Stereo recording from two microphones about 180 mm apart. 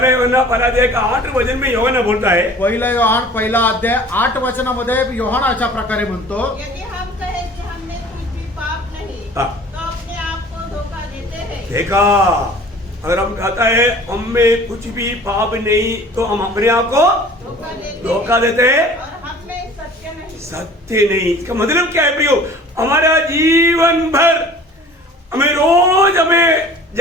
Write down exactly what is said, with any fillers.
आठ वचन में योहान बोलता है, पहिला योहान पहिला अध्याय आठ वचनामध्ये योहान अशा प्रकारे म्हणतो, यदि हम कहे कि हमने कुछ भी पाप नहीं तो अपने आप को धोखा देते हैं। देखा, अगर हम कहता है हमें कुछ भी पाप नहीं तो हम अपने आप को धोखा देते हैं और हमें सत्य नहीं सत्य नहीं इसका मतलब क्या है प्रियो? हमारा जीवन भर हमें रोज हमें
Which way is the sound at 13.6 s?
15° right (ahead or behind).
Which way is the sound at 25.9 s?
15° right (ahead or behind).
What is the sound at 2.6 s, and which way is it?
Speech, 10° left (ahead or behind).